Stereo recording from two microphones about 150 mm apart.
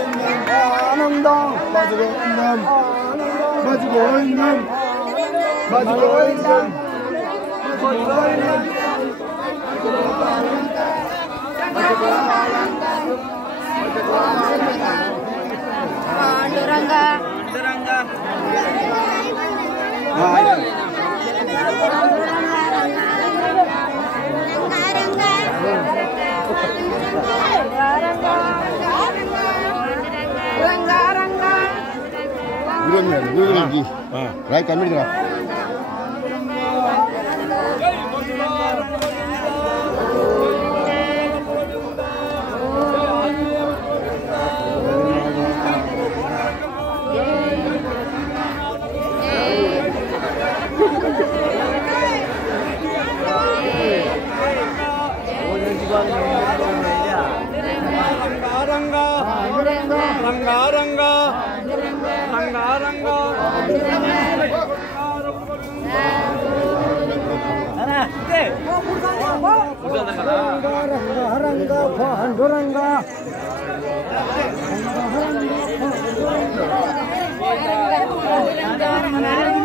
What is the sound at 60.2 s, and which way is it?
Speech, 20° left (ahead or behind).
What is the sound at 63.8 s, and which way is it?
Chatter, 10° right (ahead or behind).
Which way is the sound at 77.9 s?
20° left (ahead or behind).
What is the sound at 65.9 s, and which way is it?
Speech, 10° right (ahead or behind).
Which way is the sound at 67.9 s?
15° left (ahead or behind).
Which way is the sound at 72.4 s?
15° left (ahead or behind).